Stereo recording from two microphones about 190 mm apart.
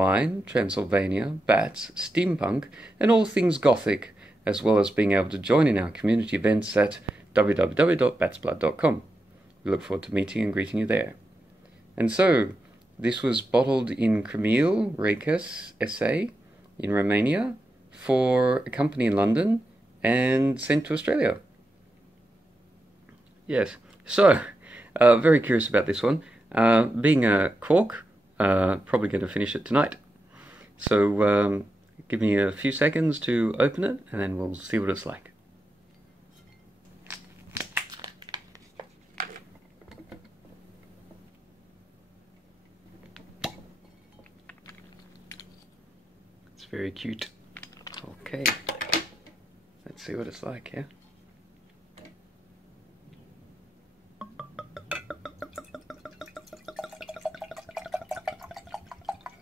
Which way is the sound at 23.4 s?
5° right (ahead or behind).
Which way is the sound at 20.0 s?
10° right (ahead or behind).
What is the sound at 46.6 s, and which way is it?
Speech, centre (ahead or behind).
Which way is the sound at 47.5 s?
15° left (ahead or behind).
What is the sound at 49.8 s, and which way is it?
Speech, centre (ahead or behind).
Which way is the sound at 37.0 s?
10° right (ahead or behind).